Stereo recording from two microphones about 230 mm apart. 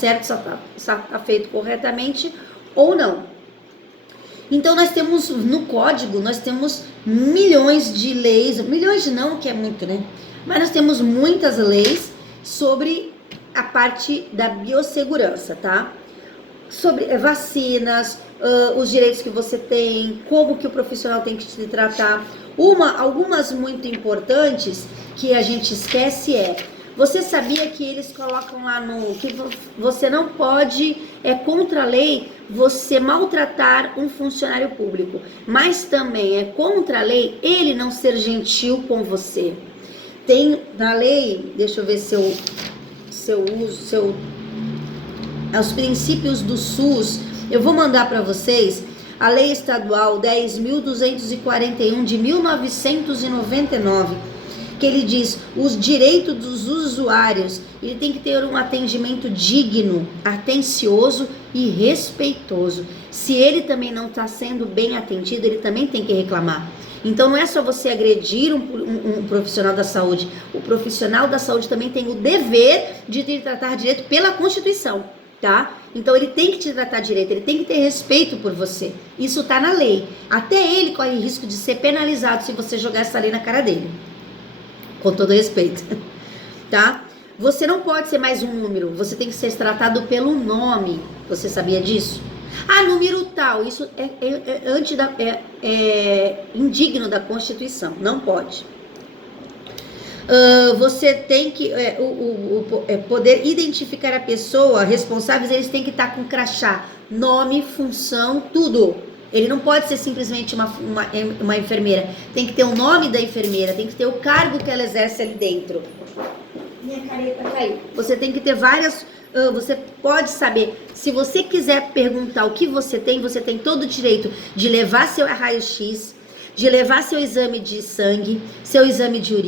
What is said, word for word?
certo? Se está feito corretamente ou não. Então nós temos, no código, nós temos milhões de leis, milhões de não, que é muito, né? Mas nós temos muitas leis sobre a parte da biossegurança, tá? Sobre vacinas, uh, os direitos que você tem, como que o profissional tem que te tratar. Uma, algumas muito importantes que a gente esquece é, você sabia que eles colocam lá no, que você não pode, é contra a lei, você maltratar um funcionário público, mas também é contra a lei ele não ser gentil com você. Tem na lei, deixa eu ver se eu, se eu uso, se eu, os princípios do SUS, eu vou mandar para vocês, a lei estadual dez mil duzentos e quarenta e um de mil novecentos e noventa e nove, que ele diz, os direitos dos usuários, ele tem que ter um atendimento digno, atencioso e respeitoso. Se ele também não está sendo bem atendido, ele também tem que reclamar. Então não é só você agredir um, um, um profissional da saúde, o profissional da saúde também tem o dever de te tratar direito pela Constituição, tá? Então ele tem que te tratar direito, ele tem que ter respeito por você. Isso tá na lei. Até ele corre risco de ser penalizado se você jogar essa lei na cara dele. Com todo respeito, tá? Você não pode ser mais um número, você tem que ser tratado pelo nome. Você sabia disso? Ah, número tal, isso é, é, é, anti da, é, é indigno da Constituição, não pode. Uh, você tem que é, o, o, o, é, poder identificar a pessoa responsáveis, eles têm que estar com crachá, nome, função, tudo. Ele não pode ser simplesmente uma, uma, uma enfermeira. Tem que ter o nome da enfermeira, tem que ter o cargo que ela exerce ali dentro. Minha caneta caiu. Você tem que ter várias... Uh, você pode saber. Se você quiser perguntar o que você tem, você tem todo o direito de levar seu raio-x, de levar seu exame de sangue, seu exame de urina.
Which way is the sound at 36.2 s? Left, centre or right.
Centre.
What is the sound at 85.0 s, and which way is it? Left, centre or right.
A woman's voice, centre.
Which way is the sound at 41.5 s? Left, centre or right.
Centre.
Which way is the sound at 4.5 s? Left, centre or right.
Centre.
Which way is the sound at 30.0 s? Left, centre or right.
Centre.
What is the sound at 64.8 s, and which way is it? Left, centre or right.
A woman's voice, centre.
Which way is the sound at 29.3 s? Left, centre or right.
Right.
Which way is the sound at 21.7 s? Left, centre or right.
Centre.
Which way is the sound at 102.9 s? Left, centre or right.
Centre.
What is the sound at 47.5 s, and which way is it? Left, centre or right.
A woman's voice, centre.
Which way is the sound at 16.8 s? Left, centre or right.
Centre.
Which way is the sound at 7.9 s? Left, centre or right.
Centre.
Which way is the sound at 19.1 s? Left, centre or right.
Right.